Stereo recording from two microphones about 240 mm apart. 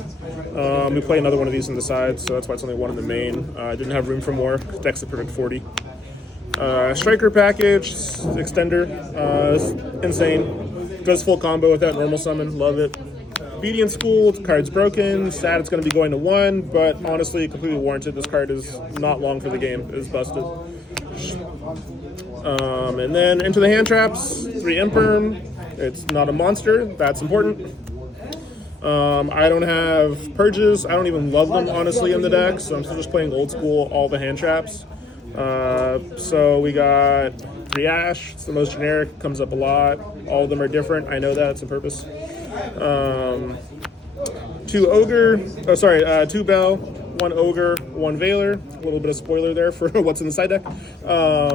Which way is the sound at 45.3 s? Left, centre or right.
Centre.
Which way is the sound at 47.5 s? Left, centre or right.
Centre.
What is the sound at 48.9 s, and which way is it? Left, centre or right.
Speech, left.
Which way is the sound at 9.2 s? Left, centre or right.
Centre.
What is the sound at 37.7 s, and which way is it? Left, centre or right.
Speech, centre.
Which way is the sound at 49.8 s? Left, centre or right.
Centre.